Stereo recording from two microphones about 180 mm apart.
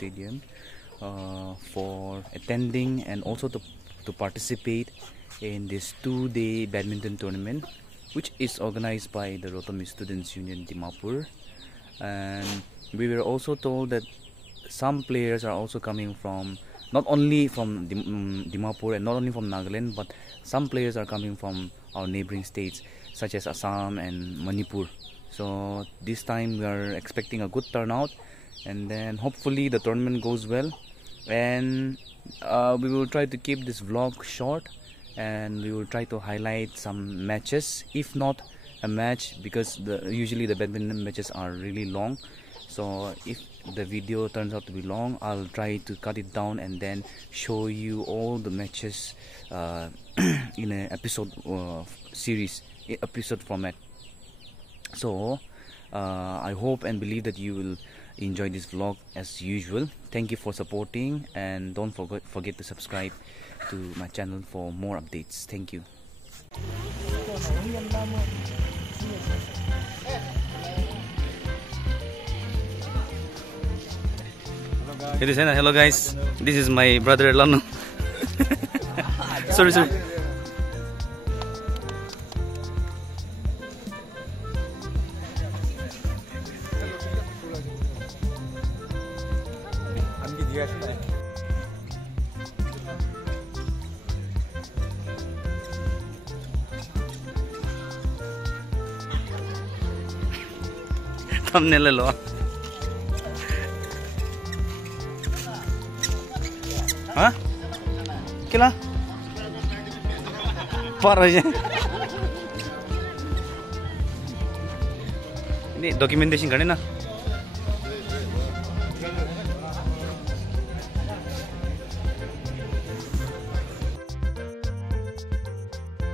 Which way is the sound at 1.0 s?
5° right (ahead or behind).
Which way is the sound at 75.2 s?
5° left (ahead or behind).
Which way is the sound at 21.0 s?
Centre (ahead or behind).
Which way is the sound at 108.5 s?
20° left (ahead or behind).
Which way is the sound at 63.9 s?
Centre (ahead or behind).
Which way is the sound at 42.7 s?
Centre (ahead or behind).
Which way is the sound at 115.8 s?
10° left (ahead or behind).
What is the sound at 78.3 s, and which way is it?
Music, centre (ahead or behind).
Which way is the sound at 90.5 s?
20° right (ahead or behind).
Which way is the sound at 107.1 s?
15° left (ahead or behind).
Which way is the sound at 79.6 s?
Centre (ahead or behind).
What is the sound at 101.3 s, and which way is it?
Speech, 10° left (ahead or behind).